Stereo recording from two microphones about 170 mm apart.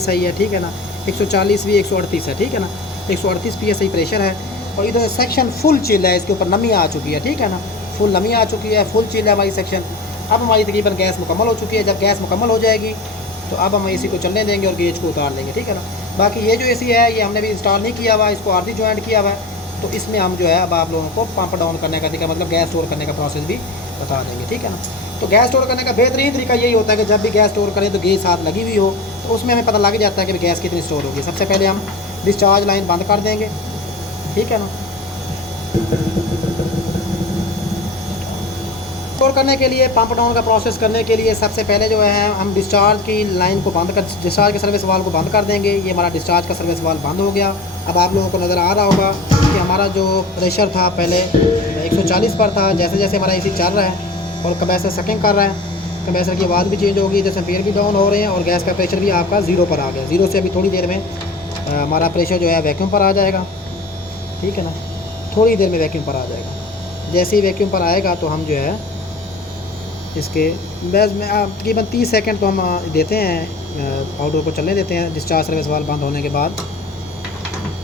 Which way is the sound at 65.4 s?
60° left (ahead or behind).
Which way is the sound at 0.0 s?
65° left (ahead or behind).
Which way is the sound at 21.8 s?
65° left (ahead or behind).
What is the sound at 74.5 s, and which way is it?
Speech, 65° left (ahead or behind).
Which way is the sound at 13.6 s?
65° left (ahead or behind).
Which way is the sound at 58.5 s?
60° left (ahead or behind).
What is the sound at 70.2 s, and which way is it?
Speech, 65° left (ahead or behind).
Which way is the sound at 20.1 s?
65° left (ahead or behind).